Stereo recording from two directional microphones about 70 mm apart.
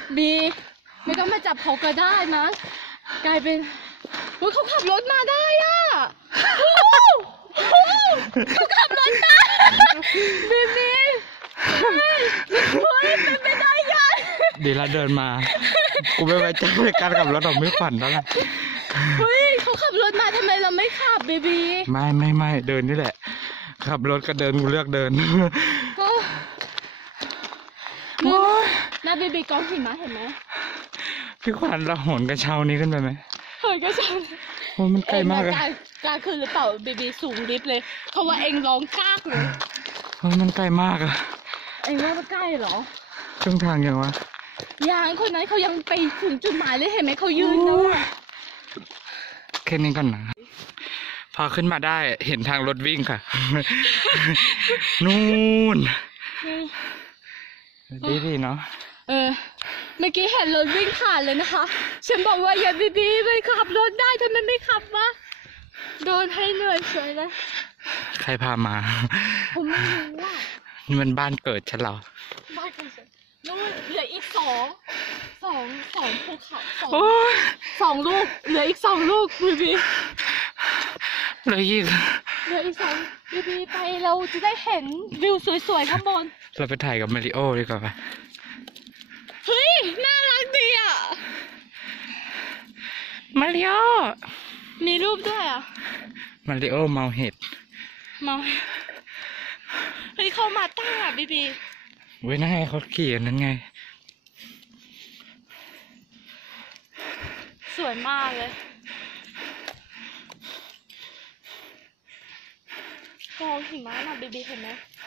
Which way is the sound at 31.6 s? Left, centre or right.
Right.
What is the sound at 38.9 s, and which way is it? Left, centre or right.
Speech, right.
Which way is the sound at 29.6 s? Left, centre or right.
Right.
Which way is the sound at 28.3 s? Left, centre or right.
Right.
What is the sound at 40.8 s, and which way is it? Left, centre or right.
Speech, right.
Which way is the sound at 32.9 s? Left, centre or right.
Centre.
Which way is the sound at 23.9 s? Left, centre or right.
Right.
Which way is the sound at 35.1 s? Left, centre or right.
Right.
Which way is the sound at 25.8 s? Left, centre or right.
Right.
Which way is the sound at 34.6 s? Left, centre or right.
Right.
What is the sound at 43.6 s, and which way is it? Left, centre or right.
Speech, right.